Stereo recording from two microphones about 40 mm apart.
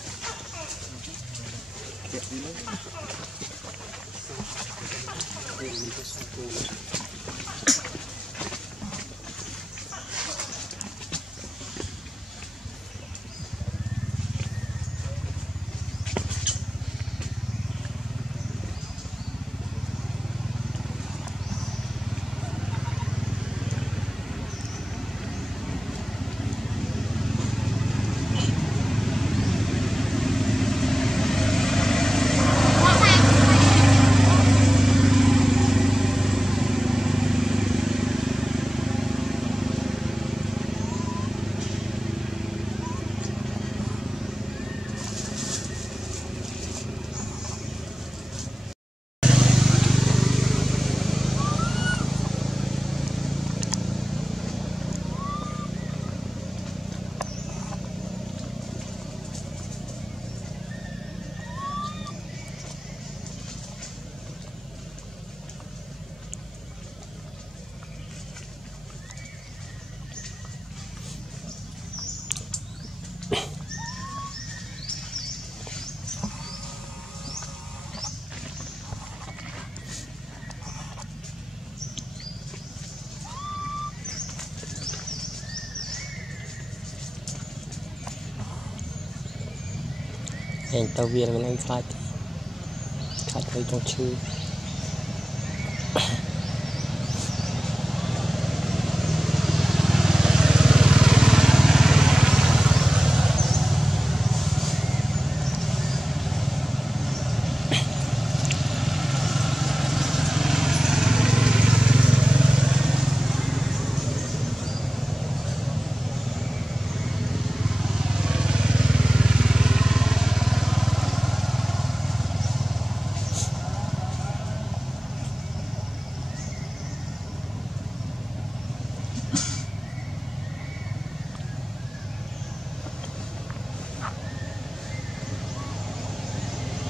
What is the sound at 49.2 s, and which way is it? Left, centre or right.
Vehicle, centre.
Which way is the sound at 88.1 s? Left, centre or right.
Centre.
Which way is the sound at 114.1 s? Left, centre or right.
Centre.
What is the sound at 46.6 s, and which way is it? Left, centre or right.
Vehicle, centre.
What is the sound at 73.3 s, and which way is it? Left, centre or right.
Dog, centre.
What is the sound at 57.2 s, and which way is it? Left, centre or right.
Horse, centre.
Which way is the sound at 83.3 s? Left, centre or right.
Centre.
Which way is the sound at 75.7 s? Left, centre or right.
Centre.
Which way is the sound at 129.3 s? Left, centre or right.
Centre.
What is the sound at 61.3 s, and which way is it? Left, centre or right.
Vehicle, centre.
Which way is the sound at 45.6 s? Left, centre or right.
Centre.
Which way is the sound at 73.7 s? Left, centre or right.
Centre.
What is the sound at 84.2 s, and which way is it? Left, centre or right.
Bird flight, centre.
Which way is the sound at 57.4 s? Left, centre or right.
Centre.